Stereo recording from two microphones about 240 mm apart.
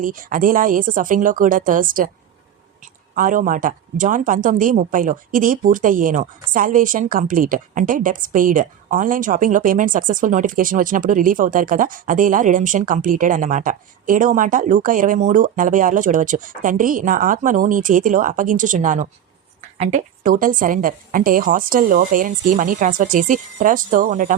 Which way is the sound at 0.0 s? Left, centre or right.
Right.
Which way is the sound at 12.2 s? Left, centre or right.
Right.